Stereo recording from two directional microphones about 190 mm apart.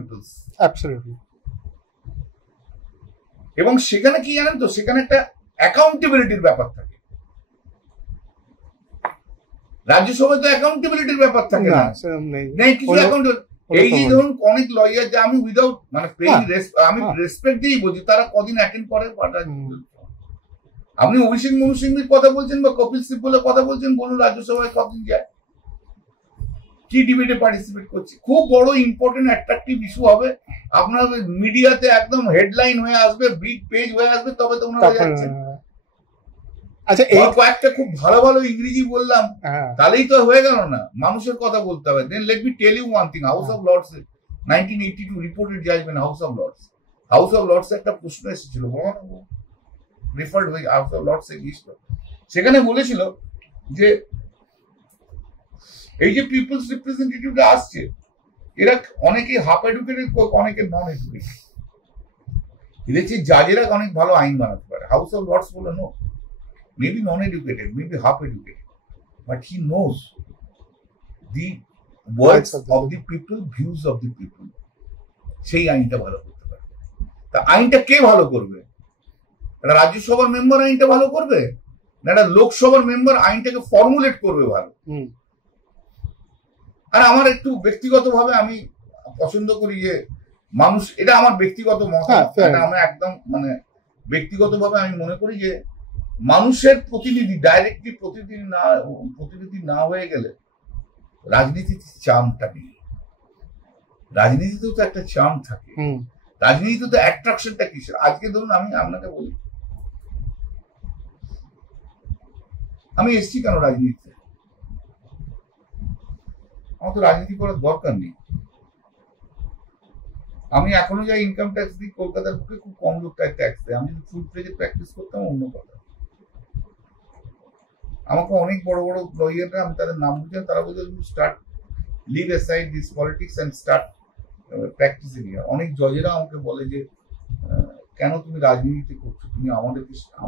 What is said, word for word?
Absolutely. এবং সেখানে কি জানেন তো, সেখানে একটা অ্যাকাউন্টেবিলিটির ব্যাপার থাকে। রাজ্যসভায় তো অ্যাকাউন্টেবিলিটির ব্যাপার থাকে না, নেই কিছু অ্যাকাউন্টেবিলিটি। এই যে ধরুন অনেক লয়ার যে আমি উইদাউট মানে আমি রেসপেক্ট দিয়েই বলছি, তারা কদিন অ্যাটেন্ড করে। আপনি অভিষেক মনু সিংভির কথা বলছেন বা কপিল সিব্বলের কথা বলছেন, বলুন রাজ্যসভায় কদিন যায়, কি ডিবেটে পার্টিসিপেট করছে। খুব বড় ইম্পর্টেন্ট অ্যাট্রাকটিভ ইস্যু হবে, আপনার মিডিয়াতে একদম হেডলাইন হয়ে আসবে, বিগ পেজ হয়ে আসবে, তবে তো ওনারা যাচ্ছেন। আচ্ছা, এই কয়েকটা খুব ভালো ভালো ইংরেজি বললাম, তাহলেই তো হয়ে গেল না, মানুষের কথা বলতে হবে। Then let me tell you one thing, house of Lords nineteen eighty two reported judgement house of Lords. House of Lords একটা প্রশ্ন এসেছিল, রেফার্ড হয়ে হাউস অফ লর্ডস এ গিয়েছিল, সেখানে বলেছিল যে এই যে পিপলস রিপ্রেজেন্টেটিভরা আসছে, এরা অনেকে হাফ এডুকেটেড, অনেকে নন এডুকেটেড। এদের যে জাজেরা অনেক ভালো আইন বানাতে পারে। হাউস অফ লর্ডস বলে no, maybe non-educated, maybe half educated, but he knows the words of the, of the people, views of the people. সেই আইনটা ভালো করতে পারে। তা আইনটা কে ভালো করবে? একটা রাজ্যসভার মেম্বার আইনটা ভালো করবে না একটা লোকসভার মেম্বার আইনটাকে ফর্মুলেট করবে ভালো? আর আমার একটু ব্যক্তিগতভাবে আমি পছন্দ করি যে মানুষ, এটা আমার ব্যক্তিগত মত, আমি একদম মানে ব্যক্তিগতভাবে আমি মনে করি যে মানুষের প্রতিনিধি, ডাইরেক্টলি প্রতিনিধি না প্রতিনিধি না হয়ে গেলে রাজনীতিতে চার্মটা নেই। রাজনীতিতেও তো একটা চার্ম থাকে, রাজনীতিতে তো অ্যাট্রাকশনটা কিসের? আজকে ধরুন আমি আপনাকে বলি, আমি এসছি কেন রাজনীতিতে? আমার তো রাজনীতি করার দরকার নেই। আমি এখনো যাই ইনকাম ট্যাক্স দিই, কলকাতার বুকে খুব কম লোক ট্যাক্স দেয়। আমি যদি ফুল প্লেজে প্র্যাকটিস করতাম অন্য কথা। আমাকে অনেক বড় বড় লয়াররা, আমি তাদের নাম বুঝলাম, তারা বলছে start leave aside this politics and start practising. অনেক জজেরা আমাকে বলে যে কেন তুমি রাজনীতি করছো, তুমি আমাদেরকে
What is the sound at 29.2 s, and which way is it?
A man's voice, 90° left.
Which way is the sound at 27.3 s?
80° left.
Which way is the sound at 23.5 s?
75° left (ahead or behind).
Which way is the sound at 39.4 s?
20° right (ahead or behind).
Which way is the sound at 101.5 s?
80° left.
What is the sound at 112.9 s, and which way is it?
Speech, 80° left.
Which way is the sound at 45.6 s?
75° left (ahead or behind).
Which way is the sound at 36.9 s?
20° right (ahead or behind).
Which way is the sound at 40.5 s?
65° left (ahead or behind).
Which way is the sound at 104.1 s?
75° left (ahead or behind).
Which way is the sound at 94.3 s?
80° left.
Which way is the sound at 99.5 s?
70° left (ahead or behind).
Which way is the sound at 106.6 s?
75° left (ahead or behind).